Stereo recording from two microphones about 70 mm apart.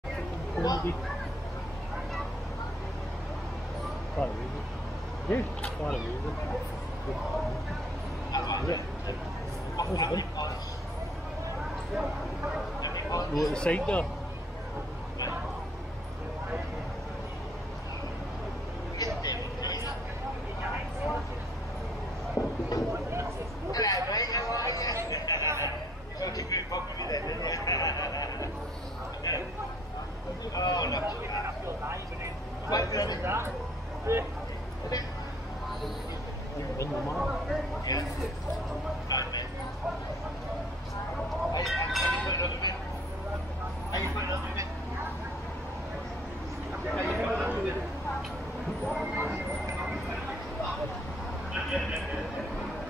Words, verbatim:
Lụa xấy cơ.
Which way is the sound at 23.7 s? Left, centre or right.
Left.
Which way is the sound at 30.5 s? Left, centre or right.
Left.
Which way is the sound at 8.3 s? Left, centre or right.
Left.